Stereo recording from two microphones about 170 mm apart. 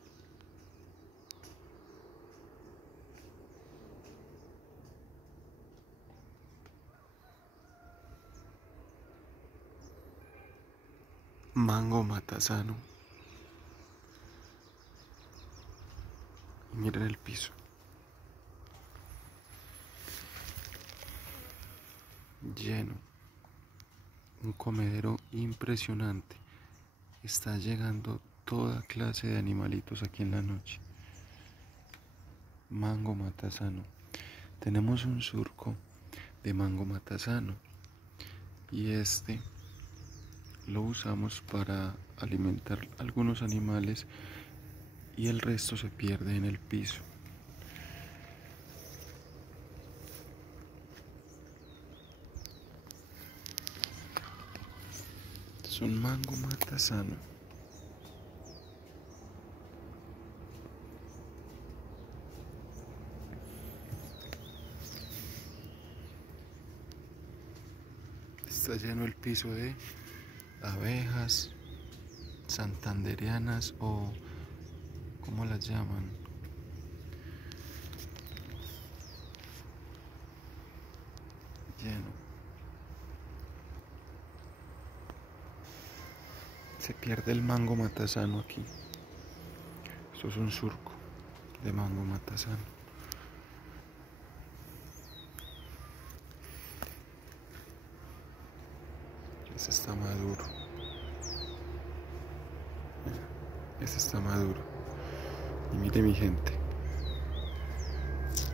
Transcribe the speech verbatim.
Mango Matasano. Y miren el piso. Lleno. Un comedero impresionante. Está llegando toda clase de animalitos aquí en la noche. Mango Matasano. Tenemos un surco de mango matasano y este lo usamos para alimentar algunos animales y el resto se pierde en el piso. Es un mango matasano. Está lleno el piso de abejas santanderianas o ¿cómo las llaman? Lleno. Se pierde el mango matasano aquí. Esto es un surco de mango matasano. Este está maduro. Este está maduro. Y mire mi gente.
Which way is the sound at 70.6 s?
Centre (ahead or behind).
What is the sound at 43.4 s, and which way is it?
Speech, centre (ahead or behind).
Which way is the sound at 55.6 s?
40° left (ahead or behind).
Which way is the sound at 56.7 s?
20° left (ahead or behind).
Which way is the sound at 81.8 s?
15° left (ahead or behind).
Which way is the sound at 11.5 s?
5° right (ahead or behind).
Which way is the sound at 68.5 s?
10° left (ahead or behind).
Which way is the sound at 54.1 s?
60° right (ahead or behind).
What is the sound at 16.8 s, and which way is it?
Speech, 5° right (ahead or behind).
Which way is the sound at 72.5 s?
Centre (ahead or behind).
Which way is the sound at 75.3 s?
Centre (ahead or behind).